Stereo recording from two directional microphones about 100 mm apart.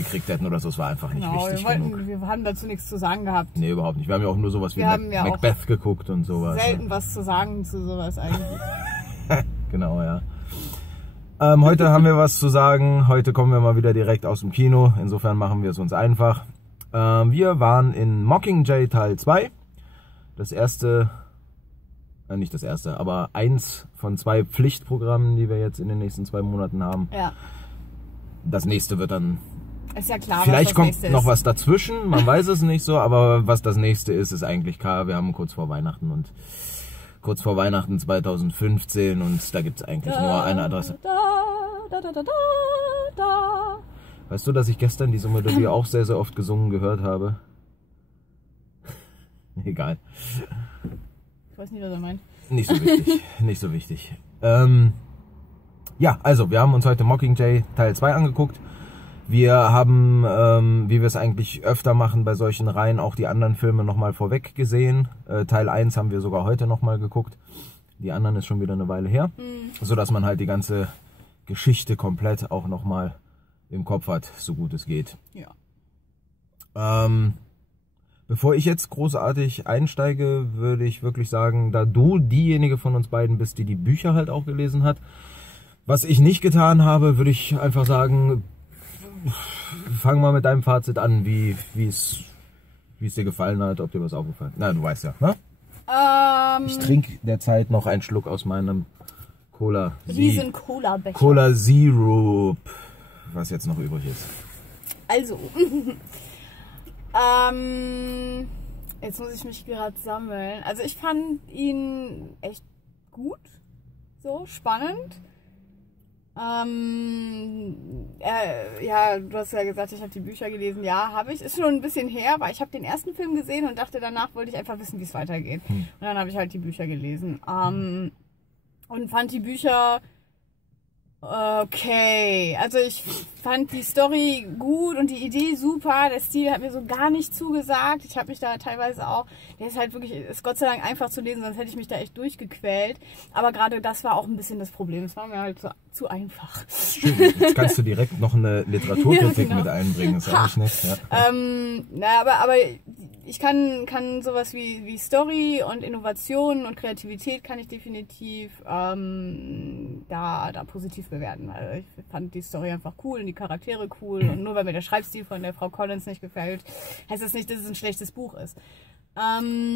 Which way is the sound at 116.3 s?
30° left (ahead or behind).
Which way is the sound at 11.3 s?
20° right (ahead or behind).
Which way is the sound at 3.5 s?
20° right (ahead or behind).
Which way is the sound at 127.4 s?
35° left (ahead or behind).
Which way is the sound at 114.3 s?
35° left (ahead or behind).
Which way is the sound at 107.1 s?
30° left (ahead or behind).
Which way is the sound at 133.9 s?
35° left (ahead or behind).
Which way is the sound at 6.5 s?
30° left (ahead or behind).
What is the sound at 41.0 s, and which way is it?
Female singing, 35° left (ahead or behind).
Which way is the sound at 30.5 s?
20° right (ahead or behind).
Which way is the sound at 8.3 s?
20° right (ahead or behind).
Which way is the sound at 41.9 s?
30° left (ahead or behind).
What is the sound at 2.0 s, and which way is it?
Speech, 30° left (ahead or behind).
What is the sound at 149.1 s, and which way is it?
A woman's voice, 35° left (ahead or behind).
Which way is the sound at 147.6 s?
25° right (ahead or behind).